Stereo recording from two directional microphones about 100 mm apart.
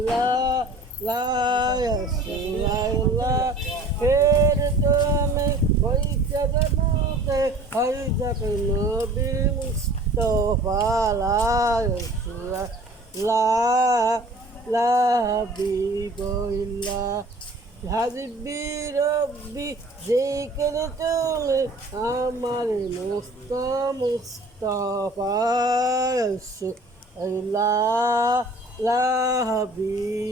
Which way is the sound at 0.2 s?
40° right (ahead or behind).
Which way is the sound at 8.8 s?
35° right (ahead or behind).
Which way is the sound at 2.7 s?
35° right (ahead or behind).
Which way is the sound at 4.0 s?
30° right (ahead or behind).